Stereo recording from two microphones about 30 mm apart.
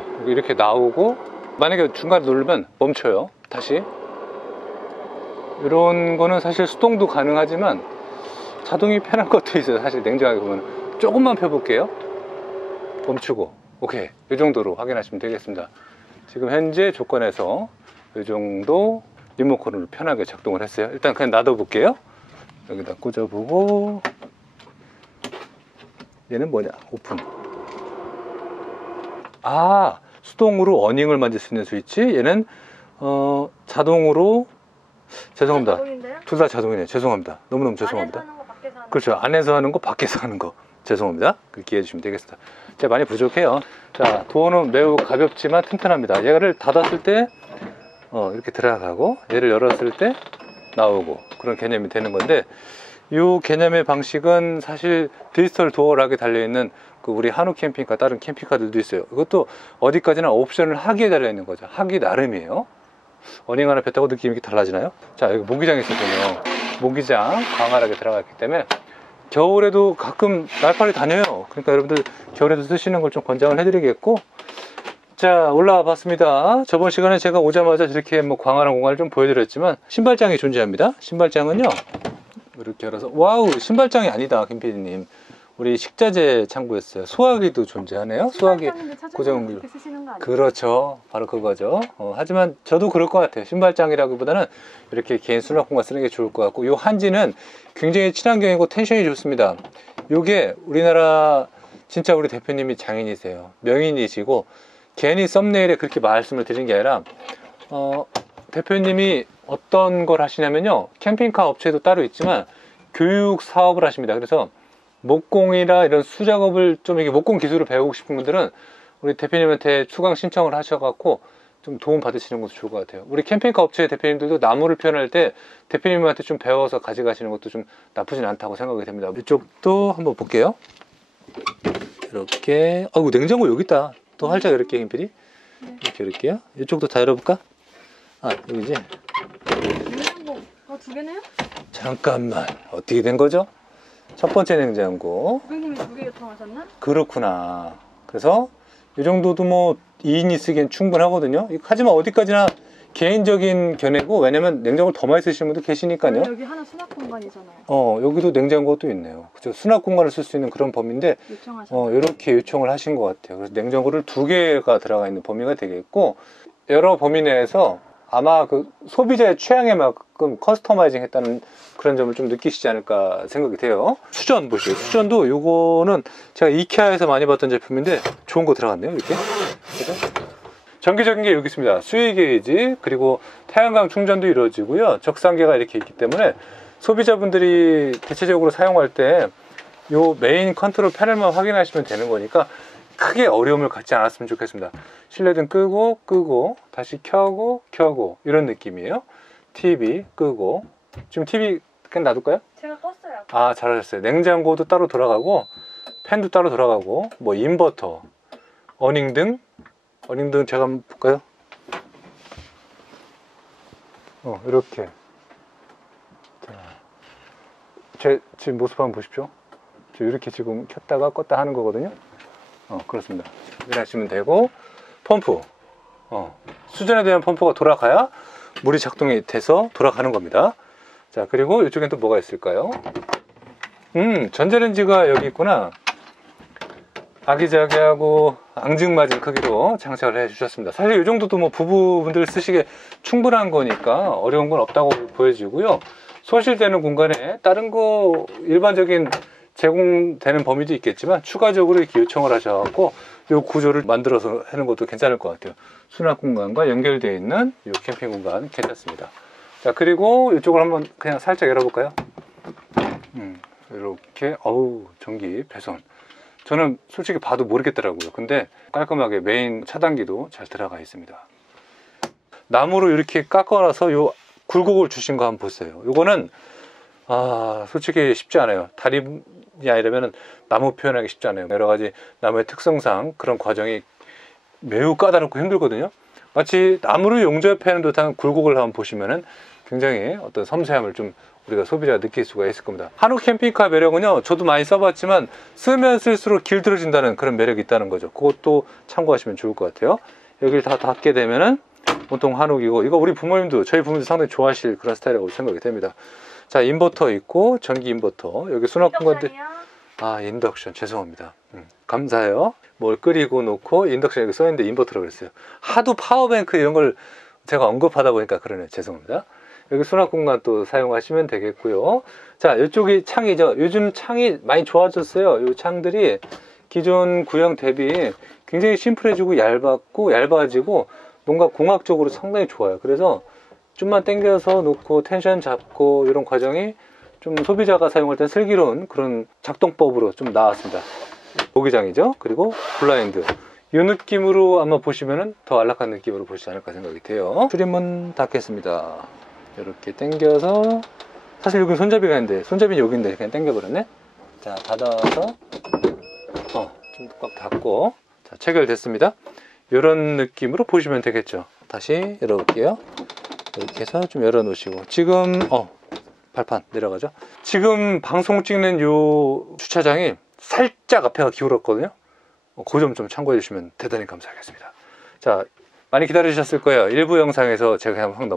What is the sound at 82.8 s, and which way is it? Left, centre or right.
Speech, left.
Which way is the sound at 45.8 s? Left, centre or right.
Left.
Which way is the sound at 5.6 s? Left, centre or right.
Left.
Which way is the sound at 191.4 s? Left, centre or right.
Left.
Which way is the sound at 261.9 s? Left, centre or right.
Centre.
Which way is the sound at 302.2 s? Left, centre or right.
Left.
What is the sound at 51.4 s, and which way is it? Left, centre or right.
Speech, left.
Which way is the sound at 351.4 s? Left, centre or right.
Left.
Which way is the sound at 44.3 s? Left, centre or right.
Left.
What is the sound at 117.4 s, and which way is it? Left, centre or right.
Speech, left.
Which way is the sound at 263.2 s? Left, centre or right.
Left.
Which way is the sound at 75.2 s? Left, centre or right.
Left.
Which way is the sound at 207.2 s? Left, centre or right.
Left.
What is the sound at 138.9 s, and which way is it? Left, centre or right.
Bird, centre.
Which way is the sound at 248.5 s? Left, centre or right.
Left.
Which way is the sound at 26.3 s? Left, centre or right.
Left.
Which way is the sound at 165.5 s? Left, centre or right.
Left.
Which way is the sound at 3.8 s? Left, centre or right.
Centre.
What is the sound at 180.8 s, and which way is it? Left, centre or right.
A man's voice, left.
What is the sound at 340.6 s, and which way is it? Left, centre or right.
Drawer open or close, centre.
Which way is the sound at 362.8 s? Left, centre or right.
Centre.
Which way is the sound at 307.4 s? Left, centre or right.
Left.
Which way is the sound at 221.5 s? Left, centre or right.
Left.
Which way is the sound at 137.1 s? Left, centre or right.
Left.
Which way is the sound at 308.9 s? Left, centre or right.
Centre.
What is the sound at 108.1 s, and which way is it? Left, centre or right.
Drawer open or close, centre.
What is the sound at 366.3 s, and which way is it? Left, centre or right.
Speech, left.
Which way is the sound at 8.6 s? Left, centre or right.
Left.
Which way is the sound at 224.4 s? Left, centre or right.
Centre.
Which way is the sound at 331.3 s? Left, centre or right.
Left.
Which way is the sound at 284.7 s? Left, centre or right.
Left.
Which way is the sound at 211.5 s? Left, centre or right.
Centre.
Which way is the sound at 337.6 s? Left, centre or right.
Left.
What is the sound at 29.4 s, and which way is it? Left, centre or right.
Speech, left.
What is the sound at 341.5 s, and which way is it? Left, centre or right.
Speech, left.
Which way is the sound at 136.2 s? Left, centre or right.
Left.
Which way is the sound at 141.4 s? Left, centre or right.
Centre.